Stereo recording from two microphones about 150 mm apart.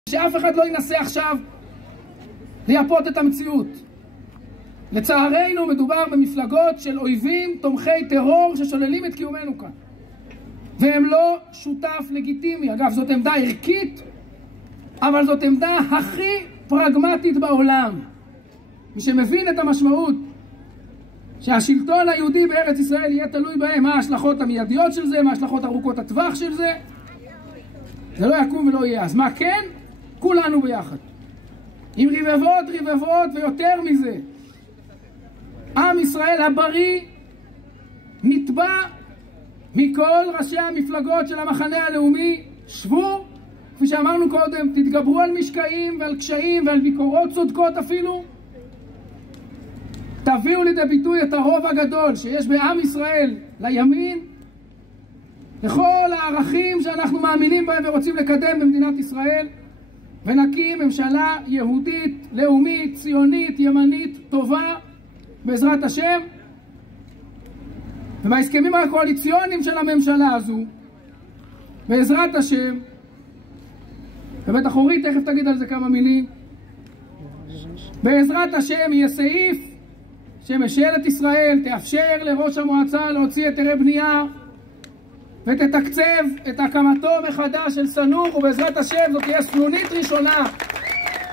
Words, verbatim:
שאף אחד לא ינסה עכשיו לייפות את המציאות. לצערנו מדובר במפלגות של אויבים תומכי טרור ששוללים את קיומנו כאן. והם לא שותף לגיטימי. אגב, זאת עמדה ערכית, אבל זאת עמדה הכי פרגמטית בעולם. מי שמבין את המשמעות שהשלטון היהודי בארץ ישראל יהיה תלוי בהם, מה ההשלכות המיידיות של זה, מה ההשלכות ארוכות הטווח של זה, זה לא יקום ולא יהיה. אז מה כן? כולנו ביחד. עם רבבות רבבות ויותר מזה. עם ישראל הבריא נתבע מכל ראשי המפלגות של המחנה הלאומי, שבו, כפי שאמרנו קודם, תתגברו על משקעים ועל קשיים ועל ביקורות צודקות אפילו, תביאו לידי ביטוי את הרוב הגדול שיש בעם ישראל לימין, לכל הערכים שאנחנו מאמינים בהם ורוצים לקדם במדינת ישראל, ונקים ממשלה יהודית, לאומית, ציונית, ימנית, טובה, בעזרת השם. ובהסכמים הקואליציוניים של הממשלה הזו, בעזרת השם, ובטח אורית תכף תגיד על זה כמה מילים, בעזרת השם יהיה סעיף שממשלת ישראל תאפשר לראש המועצה להוציא היתרי בנייה ותתקצב את הקמתו מחדש של סנור, ובעזרת השם זאת תהיה סנונית ראשונה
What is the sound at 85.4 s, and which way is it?
Speech, 30° right (ahead or behind).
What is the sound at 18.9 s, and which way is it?
A man's voice, 25° right (ahead or behind).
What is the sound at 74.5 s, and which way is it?
Speech, 25° right (ahead or behind).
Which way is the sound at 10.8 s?
25° right (ahead or behind).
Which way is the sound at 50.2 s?
25° right (ahead or behind).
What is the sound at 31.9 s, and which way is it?
Speech, 35° right (ahead or behind).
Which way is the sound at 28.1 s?
35° right (ahead or behind).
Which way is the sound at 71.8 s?
30° right (ahead or behind).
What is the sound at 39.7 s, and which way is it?
A man's voice, 30° right (ahead or behind).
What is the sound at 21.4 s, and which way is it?
Speech, 30° right (ahead or behind).